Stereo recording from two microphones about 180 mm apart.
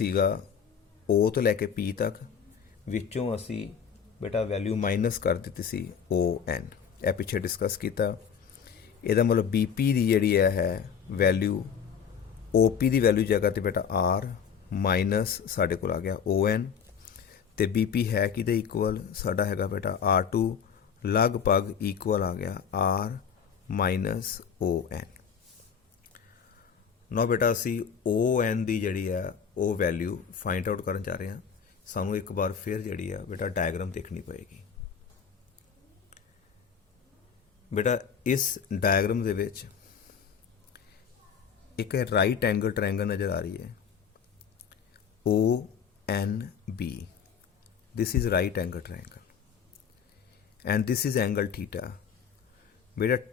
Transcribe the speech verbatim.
ਸੀਗਾ O ਤੋਂ ਲੈ ਕੇ P ਤੱਕ, ਵਿੱਚੋਂ ਅਸੀਂ ਬੇਟਾ ਵੈਲਿਊ ਮਾਈਨਸ ਕਰ ਦਿੱਤੀ ਸੀ O N, ਇਹ ਪਿੱਛੇ ਡਿਸਕਸ ਕੀਤਾ। ਇਹਦਾ ਮਤਲਬ B P ਦੀ ਜਿਹੜੀ ਹੈ ਵੈਲਿਊ O P ਦੀ ਵੈਲਿਊ ਜਗ੍ਹਾ 'ਤੇ ਬੇਟਾ R ਮਾਈਨਸ ਸਾਡੇ ਕੋਲ ਆ ਗਿਆ O N, ਅਤੇ B P ਹੈ ਕਿਹਦੇ ਇਕੁਅਲ, ਸਾਡਾ ਹੈਗਾ ਬੇਟਾ R ਟੂ ਲਗਭਗ ਇਕੁਅਲ ਆ ਗਿਆ R ਮਾਈਨਸ O N। ਨਾ ਬੇਟਾ ਅਸੀਂ O N ਦੀ ਜਿਹੜੀ ਹੈ ਉਹ ਵੈਲਿਊ ਫਾਈਂਡ ਆਊਟ ਕਰਨ ਜਾ ਰਹੇ ਹਾਂ। ਸਾਨੂੰ ਇੱਕ ਵਾਰ ਫਿਰ ਜਿਹੜੀ ਆ ਬੇਟਾ ਡਾਇਗਰਾਮ ਦੇਖਣੀ ਪਏਗੀ। ਬੇਟਾ ਇਸ ਡਾਇਗਰਾਮ ਦੇ ਵਿੱਚ ਇੱਕ ਰਾਈਟ ਐਂਗਲ ਟ੍ਰਾਇੰਗਲ ਨਜ਼ਰ ਆ ਰਹੀ ਹੈ O N B, this is right angle triangle and this is angle theta। बेटा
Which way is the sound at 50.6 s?
60° left (ahead or behind).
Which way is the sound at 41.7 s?
60° left (ahead or behind).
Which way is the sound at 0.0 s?
55° left (ahead or behind).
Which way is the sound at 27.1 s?
50° left (ahead or behind).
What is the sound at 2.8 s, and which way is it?
Speech, 40° left (ahead or behind).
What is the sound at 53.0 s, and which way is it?
Speech, 60° left (ahead or behind).